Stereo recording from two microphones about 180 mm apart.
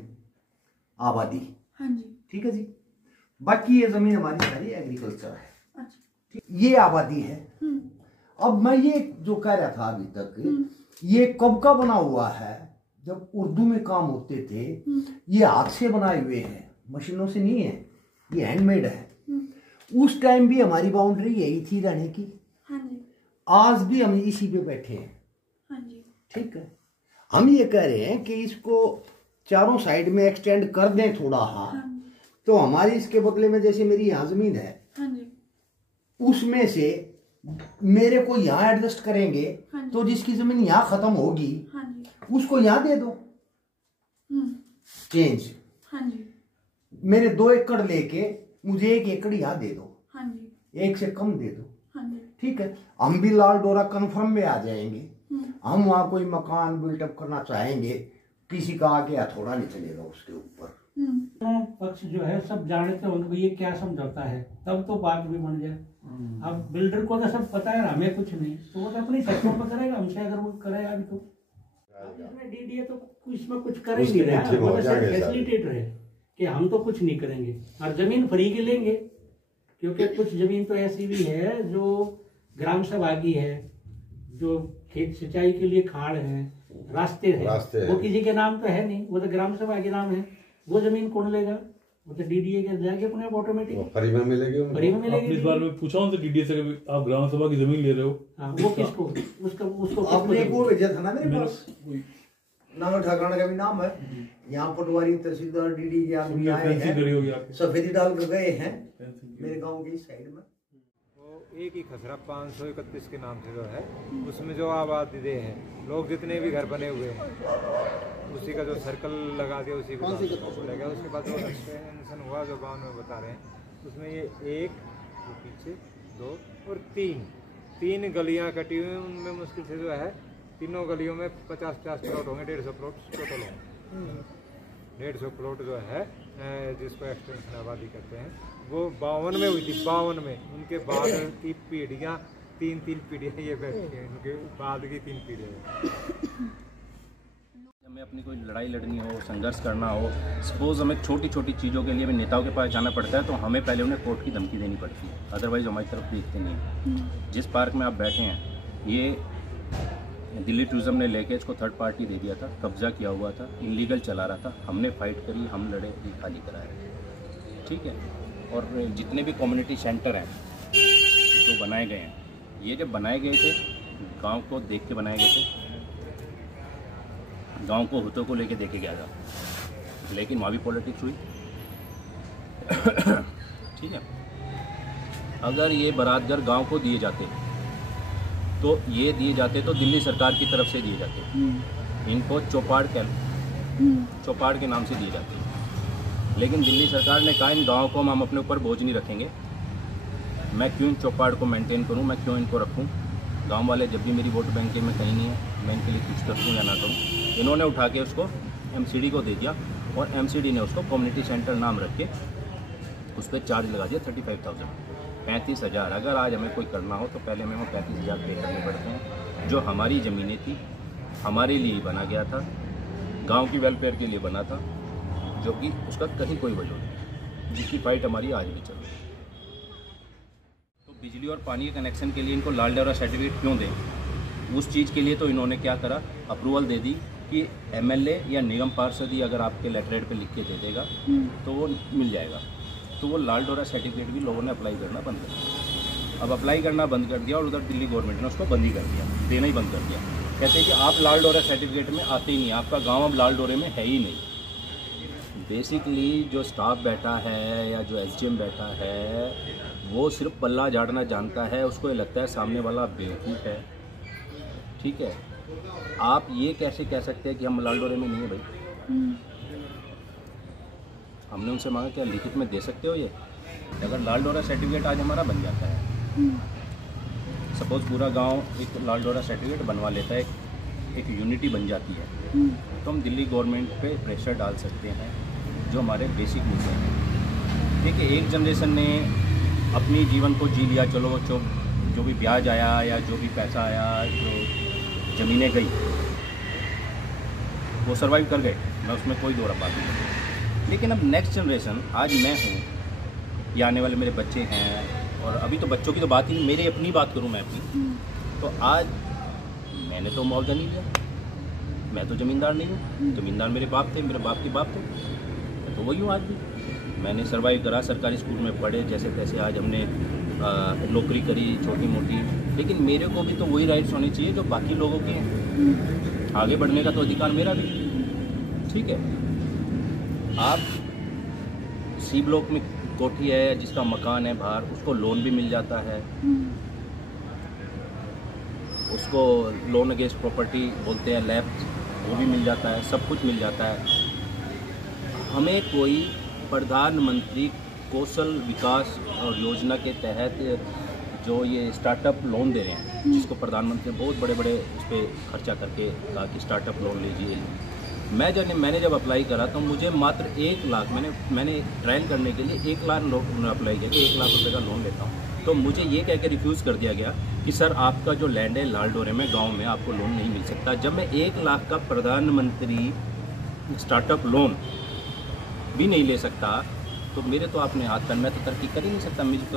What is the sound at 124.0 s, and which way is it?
A man's voice, 5° right (ahead or behind).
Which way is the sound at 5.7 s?
20° right (ahead or behind).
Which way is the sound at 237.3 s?
20° left (ahead or behind).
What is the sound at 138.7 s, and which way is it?
A man's voice, 5° right (ahead or behind).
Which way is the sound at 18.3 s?
10° left (ahead or behind).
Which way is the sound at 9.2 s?
25° left (ahead or behind).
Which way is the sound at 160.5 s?
20° left (ahead or behind).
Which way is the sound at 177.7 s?
20° left (ahead or behind).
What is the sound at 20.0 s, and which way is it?
Speech, 10° left (ahead or behind).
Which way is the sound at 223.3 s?
25° left (ahead or behind).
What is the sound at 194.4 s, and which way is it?
Speech, 25° left (ahead or behind).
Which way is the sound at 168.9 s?
30° left (ahead or behind).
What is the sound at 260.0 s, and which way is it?
Speech, 30° left (ahead or behind).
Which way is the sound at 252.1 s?
30° left (ahead or behind).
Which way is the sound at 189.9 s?
25° left (ahead or behind).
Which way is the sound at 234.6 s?
20° left (ahead or behind).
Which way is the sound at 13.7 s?
25° left (ahead or behind).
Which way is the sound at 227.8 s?
25° left (ahead or behind).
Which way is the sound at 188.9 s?
25° left (ahead or behind).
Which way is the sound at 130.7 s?
5° right (ahead or behind).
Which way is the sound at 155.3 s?
20° left (ahead or behind).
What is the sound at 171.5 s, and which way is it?
A man's voice, 20° left (ahead or behind).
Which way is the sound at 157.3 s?
25° left (ahead or behind).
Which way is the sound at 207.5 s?
25° left (ahead or behind).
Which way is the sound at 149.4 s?
20° left (ahead or behind).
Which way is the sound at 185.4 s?
25° left (ahead or behind).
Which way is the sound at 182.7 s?
25° left (ahead or behind).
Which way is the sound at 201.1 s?
25° left (ahead or behind).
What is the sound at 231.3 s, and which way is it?
Speech, 25° left (ahead or behind).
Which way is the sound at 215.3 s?
20° left (ahead or behind).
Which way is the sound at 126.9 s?
10° right (ahead or behind).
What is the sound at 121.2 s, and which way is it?
A man's voice, 50° left (ahead or behind).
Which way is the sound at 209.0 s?
20° left (ahead or behind).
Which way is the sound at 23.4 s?
35° left (ahead or behind).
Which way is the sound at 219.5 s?
15° left (ahead or behind).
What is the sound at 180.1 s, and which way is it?
A man's voice, 25° left (ahead or behind).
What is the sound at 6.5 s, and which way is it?
Speech, 15° left (ahead or behind).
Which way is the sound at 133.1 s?
50° left (ahead or behind).